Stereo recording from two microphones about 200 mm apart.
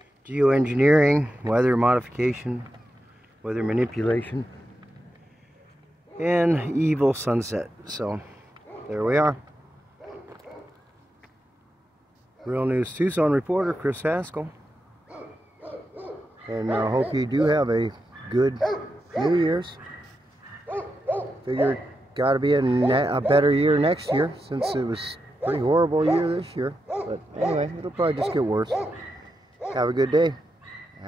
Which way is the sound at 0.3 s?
5° right (ahead or behind).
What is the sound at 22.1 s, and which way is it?
Speech, 25° right (ahead or behind).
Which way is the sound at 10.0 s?
Centre (ahead or behind).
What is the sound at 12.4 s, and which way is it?
Speech, 10° right (ahead or behind).